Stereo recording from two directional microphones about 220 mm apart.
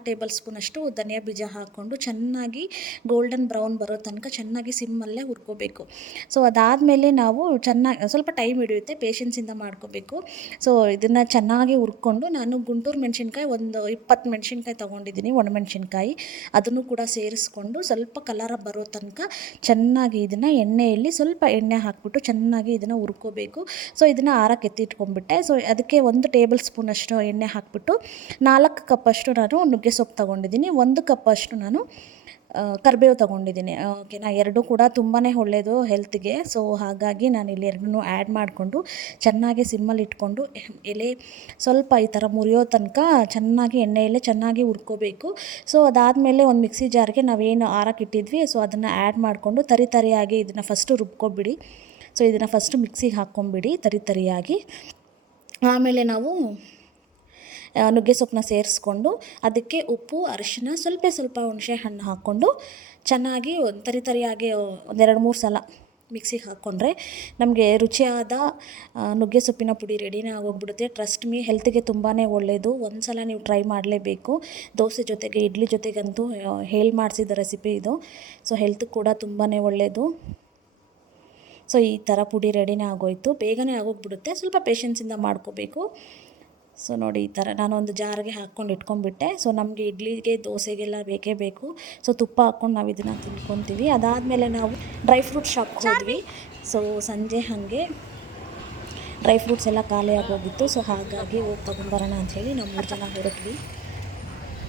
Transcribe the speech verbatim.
Table ಸ್ಪೂನಷ್ಟು ಧನಿಯಾ ಬೀಜ ಹಾಕ್ಕೊಂಡು ಚೆನ್ನಾಗಿ ಗೋಲ್ಡನ್ ಬ್ರೌನ್ ಬರೋ ತನಕ ಚೆನ್ನಾಗಿ ಸಿಮ್ಮಲ್ಲೇ ಹುರ್ಕೋಬೇಕು. ಸೊ ಅದಾದಮೇಲೆ ನಾವು ಚೆನ್ನಾಗಿ ಸ್ವಲ್ಪ ಟೈಮ್ ಹಿಡಿಯುತ್ತೆ, ಪೇಷನ್ಸಿಂದ ಮಾಡ್ಕೋಬೇಕು. ಸೊ ಇದನ್ನು ಚೆನ್ನಾಗಿ ಹುರ್ಕೊಂಡು ನಾನು ಗುಂಟೂರು ಮೆಣಸಿನ್ಕಾಯಿ ಒಂದು ಇಪ್ಪತ್ತು ಮೆಣಸಿನ್ಕಾಯಿ ತೊಗೊಂಡಿದ್ದೀನಿ, ಒಣಮೆಣಸಿನ್ಕಾಯಿ, ಅದನ್ನು ಕೂಡ ಸೇರಿಸ್ಕೊಂಡು ಸ್ವಲ್ಪ ಕಲರ್ ಬರೋ ತನಕ ಚೆನ್ನಾಗಿ ಇದನ್ನು ಎಣ್ಣೆಯಲ್ಲಿ ಸ್ವಲ್ಪ ಎಣ್ಣೆ ಹಾಕ್ಬಿಟ್ಟು ಚೆನ್ನಾಗಿ ಇದನ್ನು ಹುರ್ಕೋಬೇಕು. ಸೊ ಇದನ್ನು ಆರಕ್ಕೆ ಎತ್ತಿಟ್ಕೊಂಡ್ಬಿಟ್ಟೆ. ಸೊ ಅದಕ್ಕೆ ಒಂದು ಟೇಬಲ್ ಸ್ಪೂನಷ್ಟು ಎಣ್ಣೆ ಹಾಕ್ಬಿಟ್ಟು ನಾಲ್ಕು ಕಪ್ಪಷ್ಟು ನಾನು ನುಗ್ಗೆ ಸೊಪ್ಪು ತೊಗೊಂಡಿದ್ದೀನಿ, ಒಂದು ಕಪ್ಪಷ್ಟು ನಾನು ಕರಿಬೇವು ತೊಗೊಂಡಿದ್ದೀನಿ. ಓಕೆನಾ, ಎರಡೂ ಕೂಡ ತುಂಬಾ ಒಳ್ಳೆಯದು ಹೆಲ್ತ್ಗೆ. ಸೊ ಹಾಗಾಗಿ ನಾನು ಇಲ್ಲಿ ಎರಡನ್ನೂ ಆ್ಯಡ್ ಮಾಡಿಕೊಂಡು ಚೆನ್ನಾಗಿ ಸಿಮ್ಮಲ್ಲಿ ಇಟ್ಕೊಂಡು ಎಲೆ ಸ್ವಲ್ಪ ಈ ಥರ ಮುರಿಯೋ ತನಕ ಚೆನ್ನಾಗಿ ಎಣ್ಣೆಯಲ್ಲೇ ಚೆನ್ನಾಗಿ ಹುರ್ಕೋಬೇಕು. ಸೊ ಅದಾದಮೇಲೆ ಒಂದು ಮಿಕ್ಸಿ ಜಾರ್ಗೆ ನಾವೇನು ಆರಕ್ಕೆ ಇಟ್ಟಿದ್ವಿ ಸೊ ಅದನ್ನು ಆ್ಯಡ್ ಮಾಡಿಕೊಂಡು ತರಿ ತರಿಯಾಗಿ ಇದನ್ನು ಫಸ್ಟು ರುಬ್ಕೊಬಿಡಿ. ಸೊ ಇದನ್ನು ಫಸ್ಟು ಮಿಕ್ಸಿಗೆ ಹಾಕ್ಕೊಂಬಿಡಿ ತರಿ ತರಿಯಾಗಿ. ಆಮೇಲೆ ನಾವು ನುಗ್ಗೆ ಸೊಪ್ಪನ್ನ ಸೇರಿಸ್ಕೊಂಡು ಅದಕ್ಕೆ ಉಪ್ಪು, ಅರಿಶಿನ, ಸ್ವಲ್ಪ ಸ್ವಲ್ಪ ಹುಣಸೆ ಹಣ್ಣು ಹಾಕ್ಕೊಂಡು ಚೆನ್ನಾಗಿ ತರಿ ತರಿಯಾಗಿ ಒಂದೆರಡು ಮೂರು ಸಲ ಮಿಕ್ಸಿಗೆ ಹಾಕ್ಕೊಂಡ್ರೆ ನಮಗೆ ರುಚಿಯಾದ ನುಗ್ಗೆ ಸೊಪ್ಪಿನ ಪುಡಿ ರೆಡಿನೇ ಆಗೋಗ್ಬಿಡುತ್ತೆ. ಟ್ರಸ್ಟ್ ಮೀ, ಹೆಲ್ತ್ಗೆ ತುಂಬಾ ಒಳ್ಳೆಯದು. ಒಂದು ಸಲ ನೀವು ಟ್ರೈ ಮಾಡಲೇಬೇಕು. ದೋಸೆ ಜೊತೆಗೆ, ಇಡ್ಲಿ ಜೊತೆಗಂತೂ ಹೇಳಿ ಮಾಡಿಸಿದ ರೆಸಿಪಿ ಇದು. ಸೊ ಹೆಲ್ತ್ ಕೂಡ ತುಂಬಾ ಒಳ್ಳೆಯದು. ಸೊ ಈ ಥರ ಪುಡಿ ರೆಡಿನೇ ಆಗೋಯ್ತು, ಬೇಗನೆ ಆಗೋಗ್ಬಿಡುತ್ತೆ, ಸ್ವಲ್ಪ ಪೇಷನ್ಸಿಂದ ಮಾಡ್ಕೋಬೇಕು. ಸೊ ನೋಡಿ ಈ ಥರ ನಾನು ಒಂದು ಜಾರಿಗೆ ಹಾಕ್ಕೊಂಡು ಇಟ್ಕೊಂಡ್ಬಿಟ್ಟೆ. ಸೊ ನಮಗೆ ಇಡ್ಲಿಗೆ ದೋಸೆಗೆಲ್ಲ ಬೇಕೇ ಬೇಕು. ಸೊ ತುಪ್ಪ ಹಾಕ್ಕೊಂಡು ನಾವು ಇದನ್ನು ತಿನ್ಕೊತೀವಿ. ಅದಾದಮೇಲೆ ನಾವು ಡ್ರೈ ಫ್ರೂಟ್ ಶಾಪ್ಗೆ ಹೋದ್ವಿ. ಸೊ ಸಂಜೆ ಹಾಗೆ ಡ್ರೈ ಫ್ರೂಟ್ಸ್ ಎಲ್ಲ ಖಾಲಿ ಆಗೋಗಿತ್ತು. ಸೊ ಹಾಗಾಗಿ ಹೋಗಿ ತೊಗೊಂಬರೋಣ ಅಂಥೇಳಿ ನಾವು ಮೂರು ಜನ ಹೊರಟ್ವಿ.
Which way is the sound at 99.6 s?
35° right (ahead or behind).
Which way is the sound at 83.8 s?
35° right (ahead or behind).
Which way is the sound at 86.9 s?
40° right (ahead or behind).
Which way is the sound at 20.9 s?
40° right (ahead or behind).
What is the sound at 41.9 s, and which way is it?
A woman's voice, 40° right (ahead or behind).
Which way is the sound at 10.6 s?
40° right (ahead or behind).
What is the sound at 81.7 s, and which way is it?
A woman's voice, 40° right (ahead or behind).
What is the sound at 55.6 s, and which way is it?
A woman's voice, 40° right (ahead or behind).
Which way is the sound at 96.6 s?
30° right (ahead or behind).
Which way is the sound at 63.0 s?
40° right (ahead or behind).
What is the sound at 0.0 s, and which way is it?
A woman's voice, 40° right (ahead or behind).